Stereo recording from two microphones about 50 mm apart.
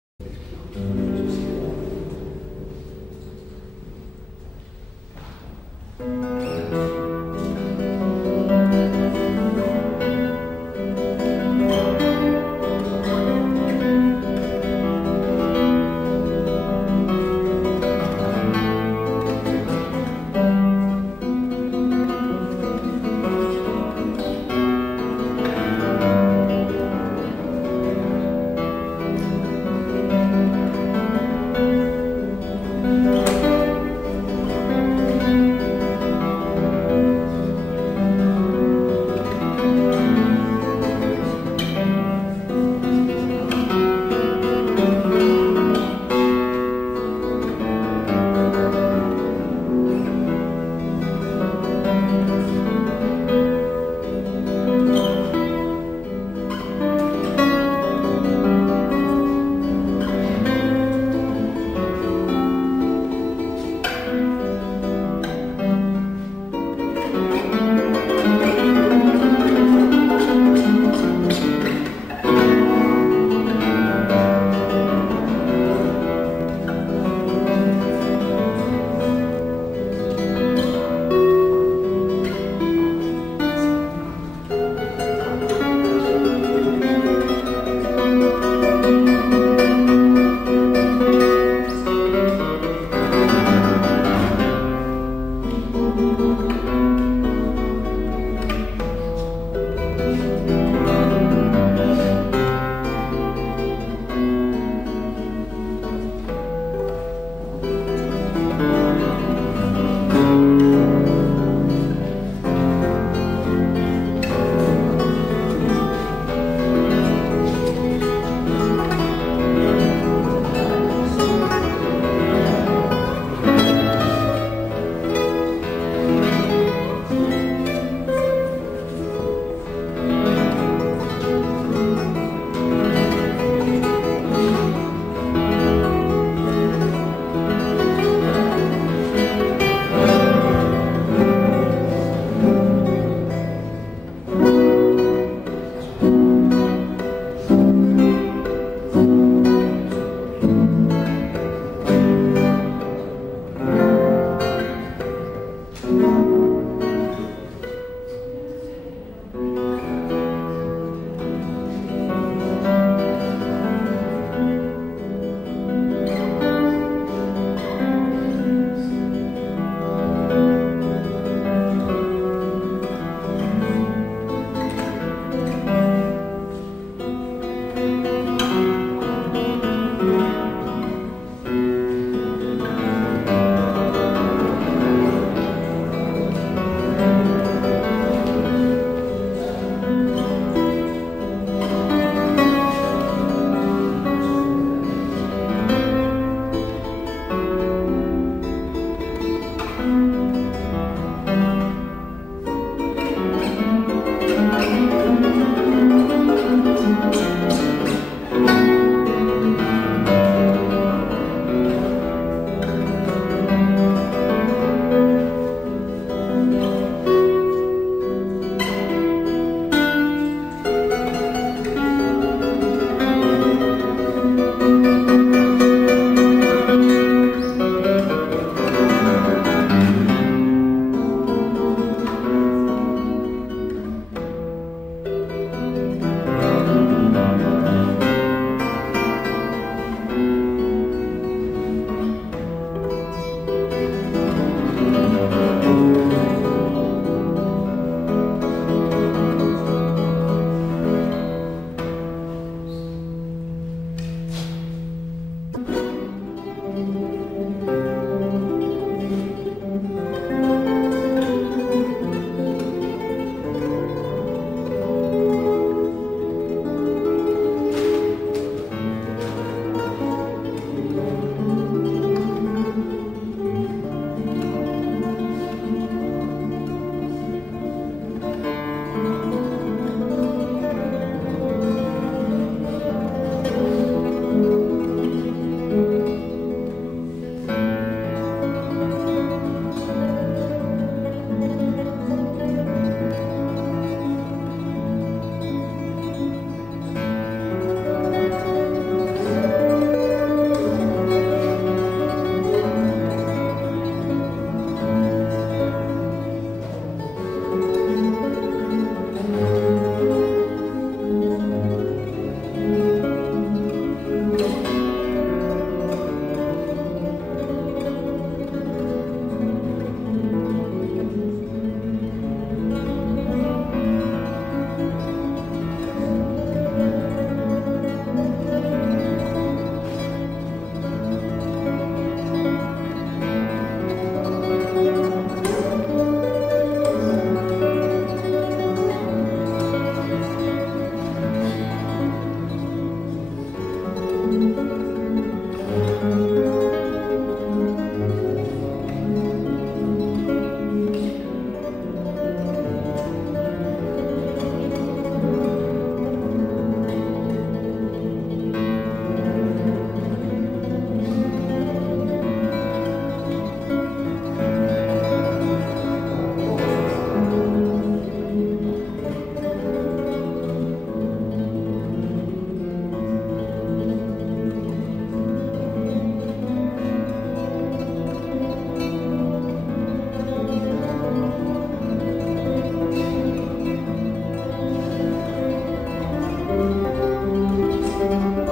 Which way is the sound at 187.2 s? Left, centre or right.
Left.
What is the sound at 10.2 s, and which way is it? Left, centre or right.
Music, centre.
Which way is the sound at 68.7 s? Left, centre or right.
Left.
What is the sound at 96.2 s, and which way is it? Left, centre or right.
Music, left.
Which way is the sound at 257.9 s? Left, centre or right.
Centre.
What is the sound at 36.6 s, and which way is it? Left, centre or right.
Music, left.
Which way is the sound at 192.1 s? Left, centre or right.
Left.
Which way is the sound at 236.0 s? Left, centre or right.
Left.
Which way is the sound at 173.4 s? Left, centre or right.
Centre.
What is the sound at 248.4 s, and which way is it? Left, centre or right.
Music, left.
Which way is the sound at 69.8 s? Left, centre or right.
Left.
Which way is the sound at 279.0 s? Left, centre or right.
Left.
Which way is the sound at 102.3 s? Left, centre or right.
Left.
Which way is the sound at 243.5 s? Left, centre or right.
Left.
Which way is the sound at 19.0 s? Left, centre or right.
Left.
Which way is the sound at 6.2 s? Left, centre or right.
Left.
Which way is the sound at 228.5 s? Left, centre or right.
Left.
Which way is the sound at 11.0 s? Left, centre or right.
Left.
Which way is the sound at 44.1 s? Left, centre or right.
Left.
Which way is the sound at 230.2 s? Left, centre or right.
Centre.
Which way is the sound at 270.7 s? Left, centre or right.
Centre.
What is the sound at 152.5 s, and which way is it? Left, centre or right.
Music, centre.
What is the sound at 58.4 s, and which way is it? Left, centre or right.
Music, centre.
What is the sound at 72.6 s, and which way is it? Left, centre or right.
Music, centre.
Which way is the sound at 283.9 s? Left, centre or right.
Left.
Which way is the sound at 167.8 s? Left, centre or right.
Centre.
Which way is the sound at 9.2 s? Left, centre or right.
Centre.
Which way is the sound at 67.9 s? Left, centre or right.
Left.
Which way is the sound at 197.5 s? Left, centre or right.
Left.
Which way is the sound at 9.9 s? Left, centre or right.
Left.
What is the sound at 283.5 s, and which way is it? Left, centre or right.
Music, centre.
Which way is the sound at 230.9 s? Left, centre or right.
Left.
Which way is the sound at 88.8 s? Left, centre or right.
Left.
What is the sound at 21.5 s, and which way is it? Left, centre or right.
Music, left.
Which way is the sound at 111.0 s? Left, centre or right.
Left.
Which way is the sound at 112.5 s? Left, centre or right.
Centre.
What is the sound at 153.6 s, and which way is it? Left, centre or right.
Music, left.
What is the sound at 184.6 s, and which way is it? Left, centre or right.
Music, left.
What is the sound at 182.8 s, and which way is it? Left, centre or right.
Music, centre.